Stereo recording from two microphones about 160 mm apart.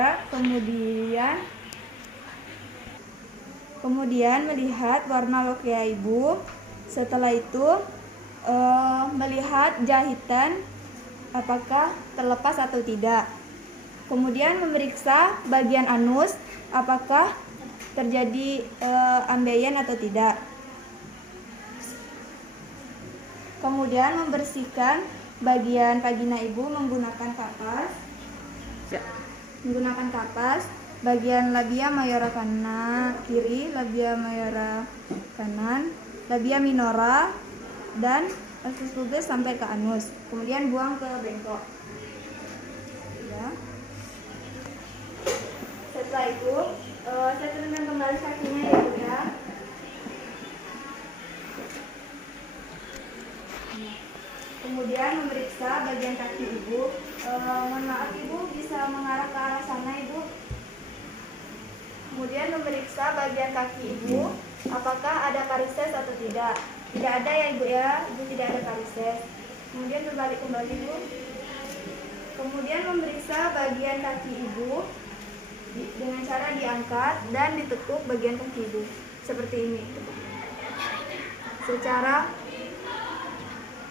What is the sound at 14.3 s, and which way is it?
A woman's voice, 40° right (ahead or behind).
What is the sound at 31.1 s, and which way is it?
A woman's voice, 25° right (ahead or behind).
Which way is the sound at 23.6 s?
30° right (ahead or behind).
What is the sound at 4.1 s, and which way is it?
A woman's voice, 40° right (ahead or behind).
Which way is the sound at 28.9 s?
5° right (ahead or behind).